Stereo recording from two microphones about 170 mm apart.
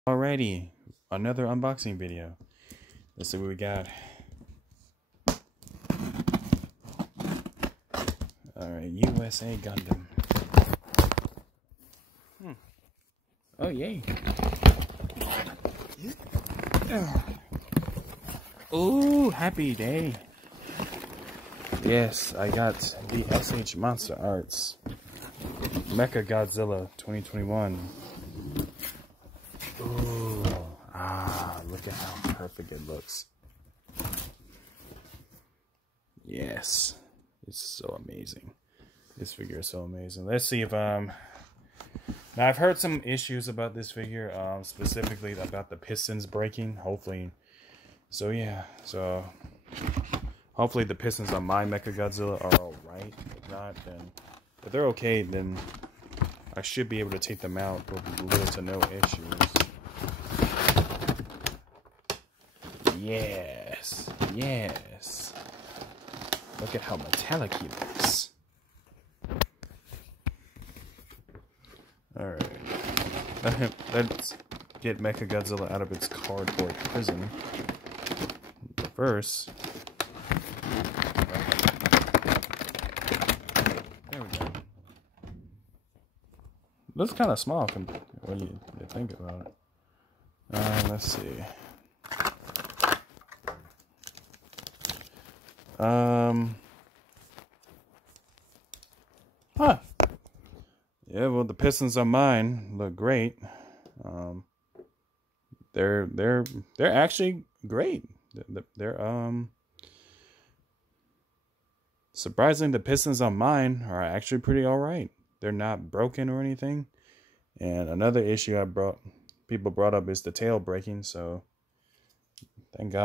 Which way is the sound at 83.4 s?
60° left (ahead or behind).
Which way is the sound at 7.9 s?
20° right (ahead or behind).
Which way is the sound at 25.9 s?
Centre (ahead or behind).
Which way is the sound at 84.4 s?
10° left (ahead or behind).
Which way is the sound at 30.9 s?
15° left (ahead or behind).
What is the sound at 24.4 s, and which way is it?
Speech, 5° right (ahead or behind).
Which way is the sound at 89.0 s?
5° right (ahead or behind).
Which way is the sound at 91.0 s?
Centre (ahead or behind).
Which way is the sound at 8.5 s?
10° right (ahead or behind).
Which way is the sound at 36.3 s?
10° left (ahead or behind).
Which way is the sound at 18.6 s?
Centre (ahead or behind).